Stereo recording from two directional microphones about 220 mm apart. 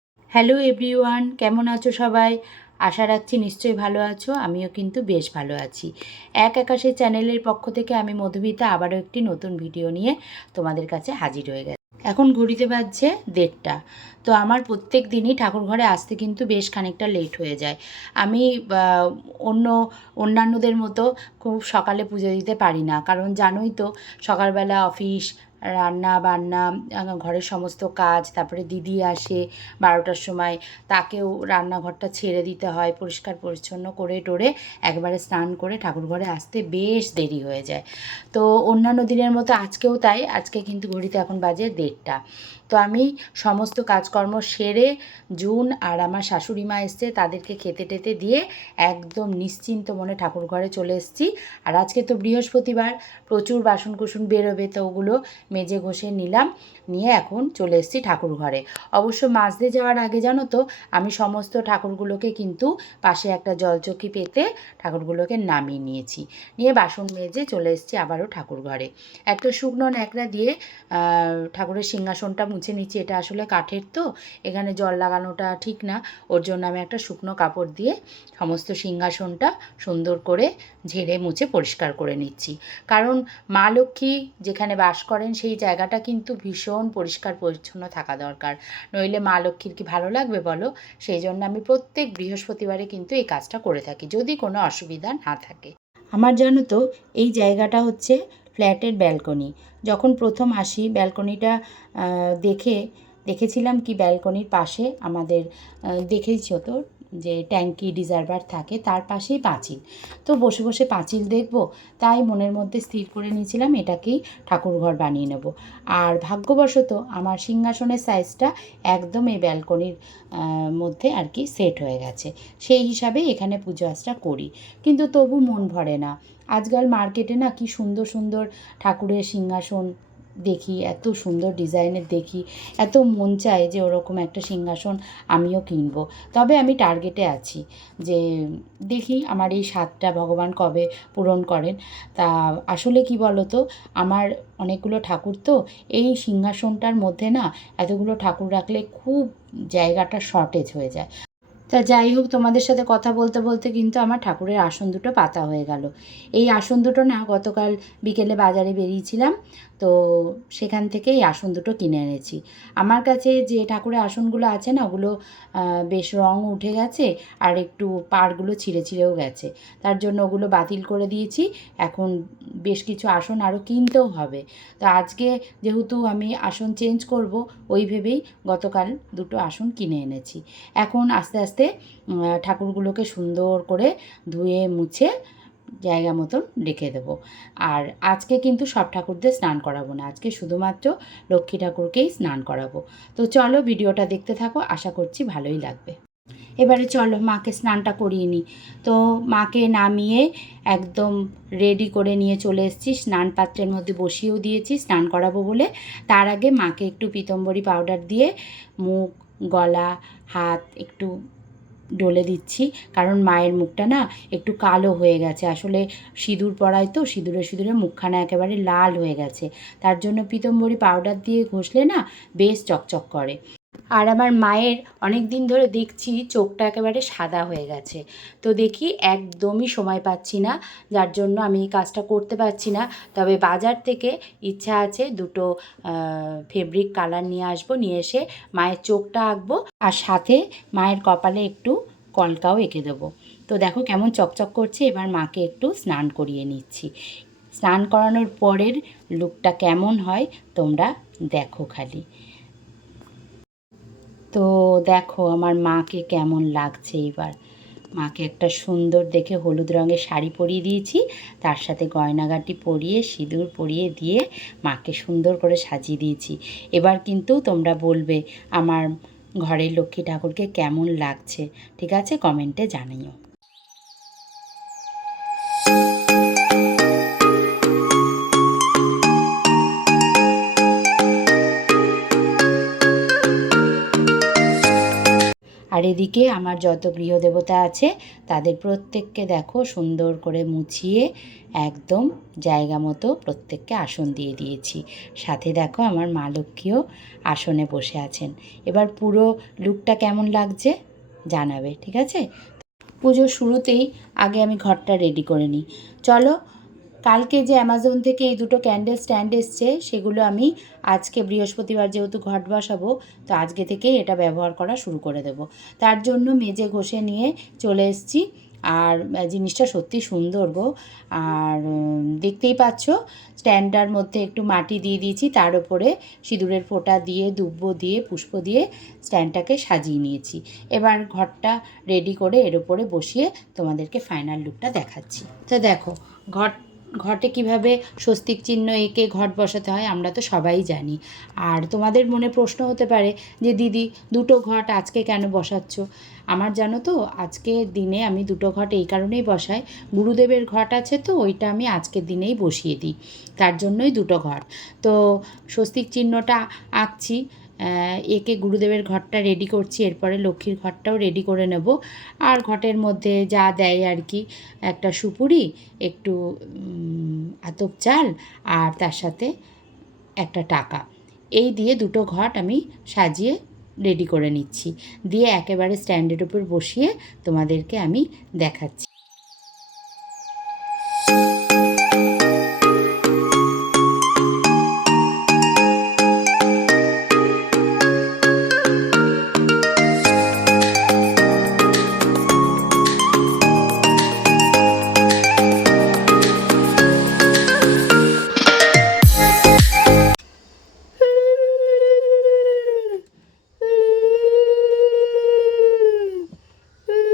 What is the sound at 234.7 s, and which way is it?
Speech, 5° right (ahead or behind).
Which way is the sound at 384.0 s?
Centre (ahead or behind).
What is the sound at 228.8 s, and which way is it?
A woman's voice, 5° right (ahead or behind).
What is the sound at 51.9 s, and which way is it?
Speech, 20° left (ahead or behind).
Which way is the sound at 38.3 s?
10° left (ahead or behind).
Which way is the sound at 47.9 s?
10° left (ahead or behind).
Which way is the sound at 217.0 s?
5° left (ahead or behind).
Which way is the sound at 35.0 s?
10° left (ahead or behind).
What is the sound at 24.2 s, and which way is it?
Speech, centre (ahead or behind).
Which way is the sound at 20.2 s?
5° left (ahead or behind).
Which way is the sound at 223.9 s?
20° right (ahead or behind).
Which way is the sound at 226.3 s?
5° right (ahead or behind).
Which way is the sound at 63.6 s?
10° left (ahead or behind).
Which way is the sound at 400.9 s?
50° left (ahead or behind).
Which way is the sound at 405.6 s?
40° left (ahead or behind).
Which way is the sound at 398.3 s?
Centre (ahead or behind).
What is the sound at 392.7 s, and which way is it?
Music, centre (ahead or behind).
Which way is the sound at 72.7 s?
10° right (ahead or behind).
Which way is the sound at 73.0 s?
15° left (ahead or behind).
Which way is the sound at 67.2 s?
10° left (ahead or behind).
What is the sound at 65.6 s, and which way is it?
Speech, 5° right (ahead or behind).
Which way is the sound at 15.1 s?
30° right (ahead or behind).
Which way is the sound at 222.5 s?
5° left (ahead or behind).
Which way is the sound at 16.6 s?
5° right (ahead or behind).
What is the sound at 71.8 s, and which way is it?
Speech, 15° left (ahead or behind).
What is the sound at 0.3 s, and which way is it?
Speech, 5° right (ahead or behind).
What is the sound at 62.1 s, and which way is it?
Speech, 10° right (ahead or behind).